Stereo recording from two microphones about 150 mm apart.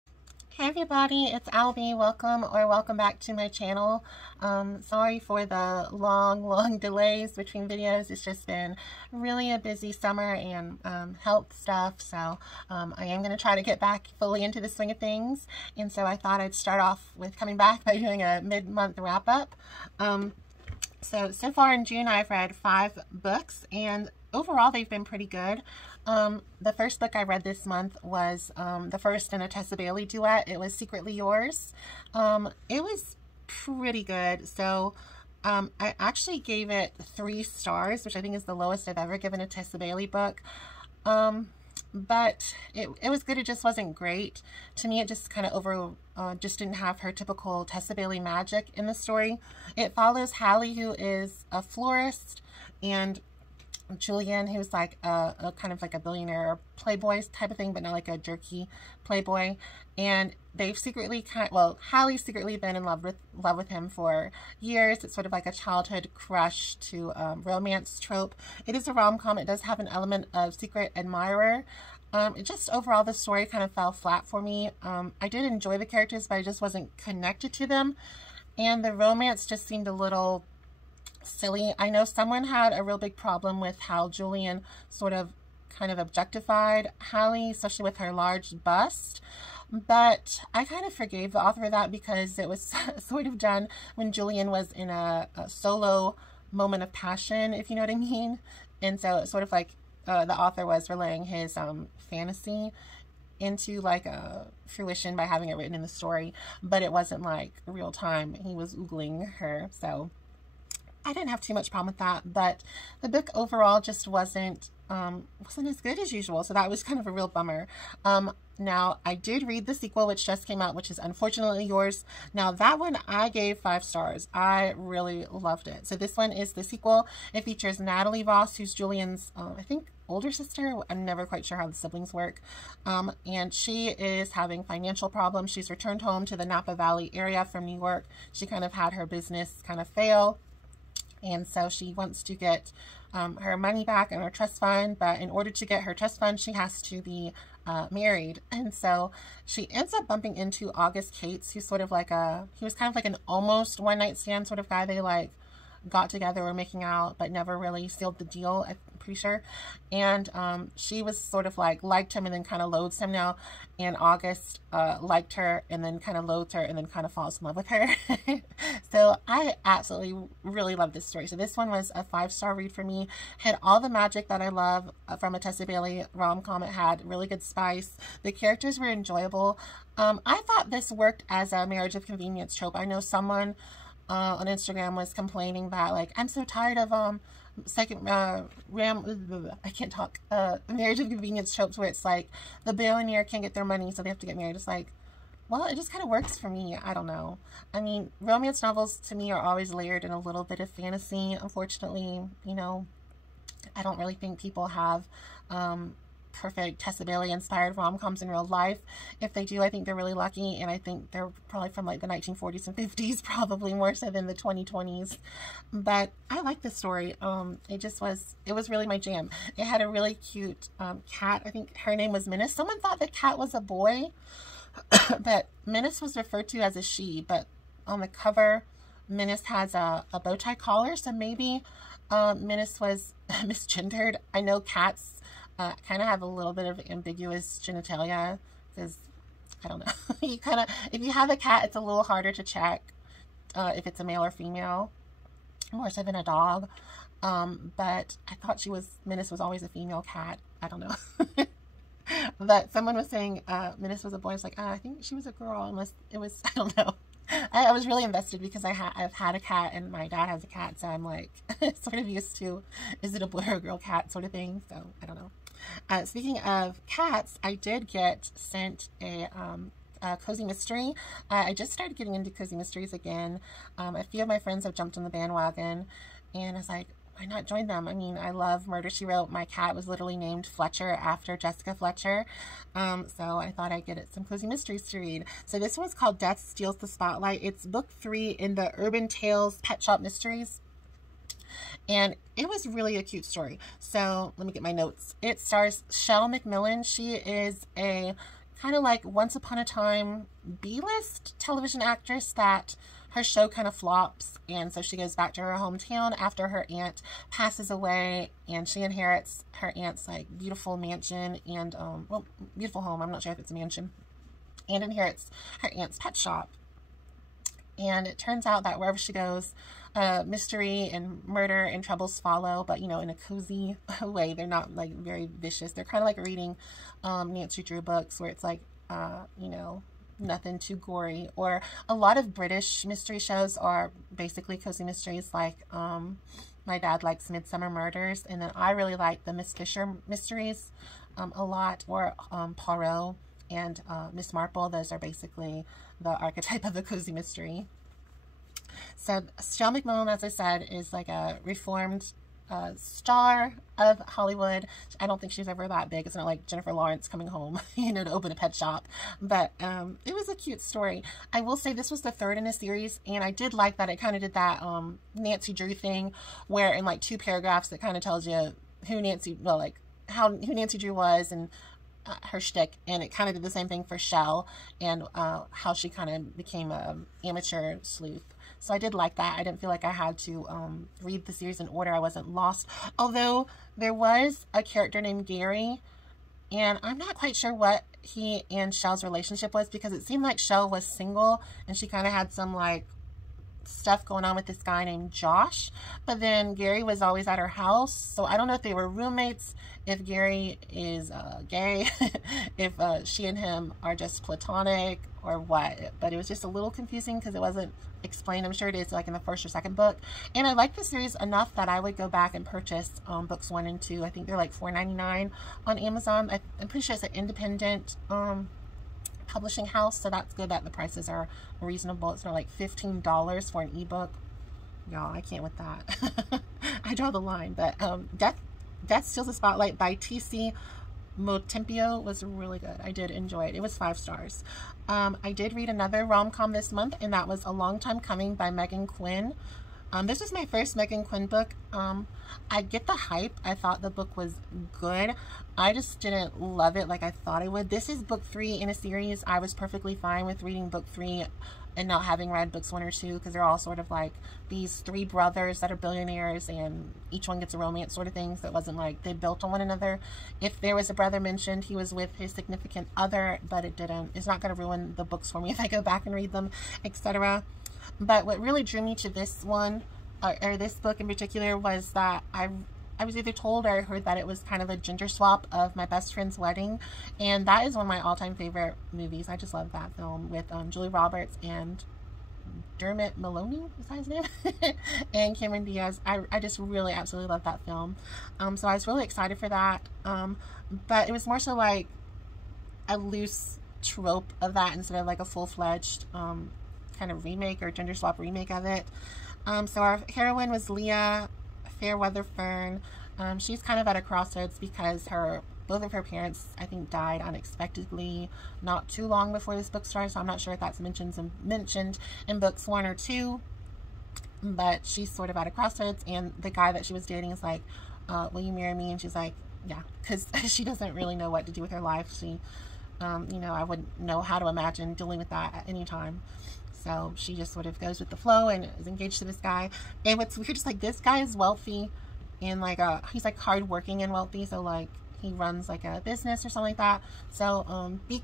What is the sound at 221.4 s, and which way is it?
Speech, 10° left (ahead or behind).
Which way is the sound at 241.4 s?
5° left (ahead or behind).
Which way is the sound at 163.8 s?
10° left (ahead or behind).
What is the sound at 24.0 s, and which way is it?
Speech, 5° left (ahead or behind).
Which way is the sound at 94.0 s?
10° left (ahead or behind).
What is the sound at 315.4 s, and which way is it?
A woman's voice, 10° left (ahead or behind).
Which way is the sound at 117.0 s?
5° left (ahead or behind).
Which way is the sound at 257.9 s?
10° left (ahead or behind).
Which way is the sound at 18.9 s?
5° left (ahead or behind).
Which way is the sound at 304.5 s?
5° left (ahead or behind).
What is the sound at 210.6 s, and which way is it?
Speech, 10° left (ahead or behind).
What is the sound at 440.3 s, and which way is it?
A woman's voice, 5° left (ahead or behind).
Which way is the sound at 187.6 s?
10° left (ahead or behind).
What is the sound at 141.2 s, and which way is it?
A woman's voice, 10° left (ahead or behind).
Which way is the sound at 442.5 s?
5° left (ahead or behind).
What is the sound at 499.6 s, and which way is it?
A woman's voice, 10° left (ahead or behind).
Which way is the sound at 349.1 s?
10° left (ahead or behind).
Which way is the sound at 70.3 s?
10° left (ahead or behind).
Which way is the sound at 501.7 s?
5° left (ahead or behind).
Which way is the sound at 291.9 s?
5° left (ahead or behind).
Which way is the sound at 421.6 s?
10° left (ahead or behind).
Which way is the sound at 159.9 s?
10° left (ahead or behind).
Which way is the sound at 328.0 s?
10° left (ahead or behind).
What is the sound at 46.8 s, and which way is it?
Speech, 10° left (ahead or behind).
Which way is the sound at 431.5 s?
5° left (ahead or behind).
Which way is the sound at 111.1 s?
5° left (ahead or behind).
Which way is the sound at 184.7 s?
10° left (ahead or behind).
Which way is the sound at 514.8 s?
10° left (ahead or behind).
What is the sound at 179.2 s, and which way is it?
Speech, 10° left (ahead or behind).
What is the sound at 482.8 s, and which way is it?
A woman's voice, 10° left (ahead or behind).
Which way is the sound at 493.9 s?
10° left (ahead or behind).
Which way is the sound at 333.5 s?
10° left (ahead or behind).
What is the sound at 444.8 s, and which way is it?
Speech, 5° left (ahead or behind).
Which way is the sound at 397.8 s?
10° left (ahead or behind).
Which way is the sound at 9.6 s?
5° left (ahead or behind).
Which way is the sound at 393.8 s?
5° left (ahead or behind).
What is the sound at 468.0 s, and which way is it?
A woman's voice, 10° left (ahead or behind).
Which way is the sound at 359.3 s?
10° left (ahead or behind).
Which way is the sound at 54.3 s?
10° left (ahead or behind).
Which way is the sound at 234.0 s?
10° left (ahead or behind).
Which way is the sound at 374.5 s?
5° left (ahead or behind).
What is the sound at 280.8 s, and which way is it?
Speech, 10° left (ahead or behind).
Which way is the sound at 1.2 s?
5° left (ahead or behind).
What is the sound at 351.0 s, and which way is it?
A woman's voice, 10° left (ahead or behind).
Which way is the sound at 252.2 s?
5° left (ahead or behind).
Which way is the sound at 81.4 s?
10° left (ahead or behind).